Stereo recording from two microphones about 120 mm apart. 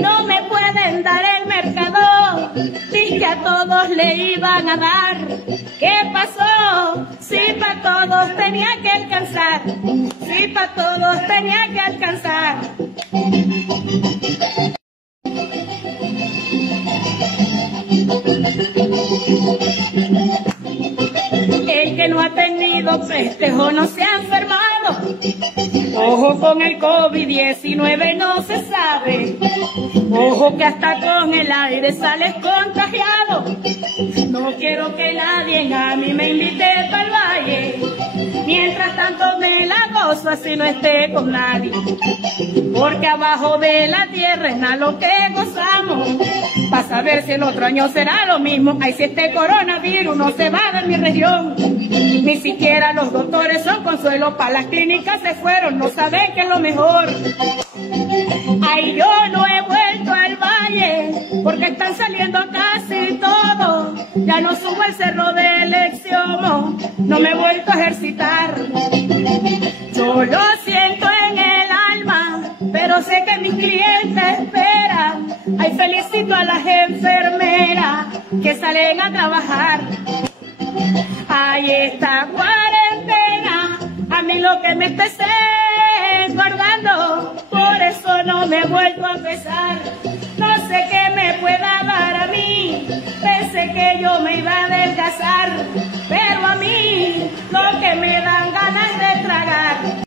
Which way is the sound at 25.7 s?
35° right (ahead or behind).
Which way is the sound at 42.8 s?
15° right (ahead or behind).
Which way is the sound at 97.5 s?
20° right (ahead or behind).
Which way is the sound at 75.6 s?
25° right (ahead or behind).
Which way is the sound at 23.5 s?
25° right (ahead or behind).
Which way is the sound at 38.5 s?
20° right (ahead or behind).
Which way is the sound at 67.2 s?
20° right (ahead or behind).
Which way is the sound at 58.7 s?
20° right (ahead or behind).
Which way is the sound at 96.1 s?
20° right (ahead or behind).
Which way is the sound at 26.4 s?
15° right (ahead or behind).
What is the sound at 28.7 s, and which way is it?
A woman's voice, 20° right (ahead or behind).